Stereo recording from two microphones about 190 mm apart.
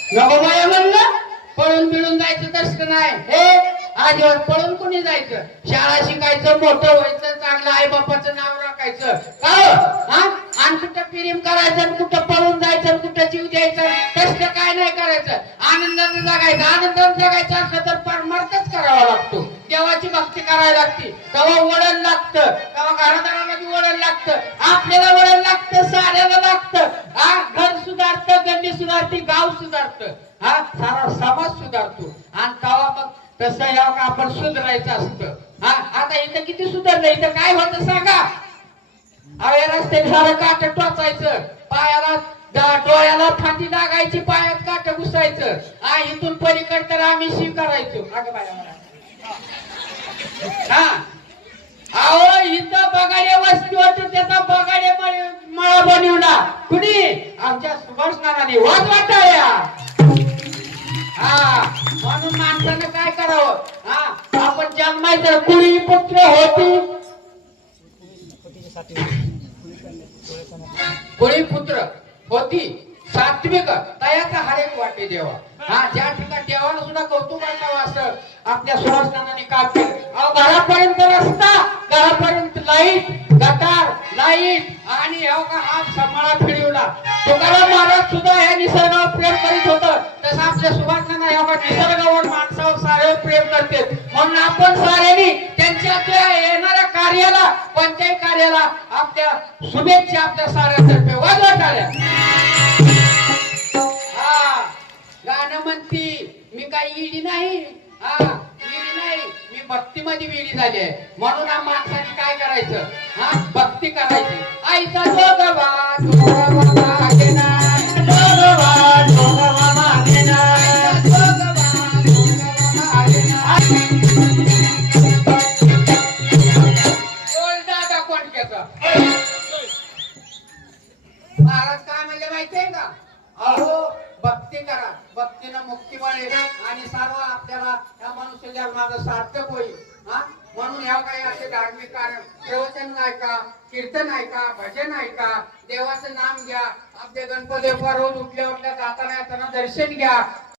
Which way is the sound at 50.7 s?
35° right (ahead or behind).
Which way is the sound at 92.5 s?
35° right (ahead or behind).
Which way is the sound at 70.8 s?
30° right (ahead or behind).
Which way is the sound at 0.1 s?
45° right (ahead or behind).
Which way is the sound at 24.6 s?
40° right (ahead or behind).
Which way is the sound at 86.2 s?
35° right (ahead or behind).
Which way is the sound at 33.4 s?
35° right (ahead or behind).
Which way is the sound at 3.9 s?
40° right (ahead or behind).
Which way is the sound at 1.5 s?
45° right (ahead or behind).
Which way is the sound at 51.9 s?
35° right (ahead or behind).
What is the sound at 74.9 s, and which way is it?
Speech, 35° right (ahead or behind).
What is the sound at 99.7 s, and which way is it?
Speech, 35° right (ahead or behind).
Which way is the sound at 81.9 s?
35° right (ahead or behind).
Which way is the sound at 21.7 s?
40° right (ahead or behind).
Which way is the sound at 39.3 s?
35° right (ahead or behind).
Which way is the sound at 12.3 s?
40° right (ahead or behind).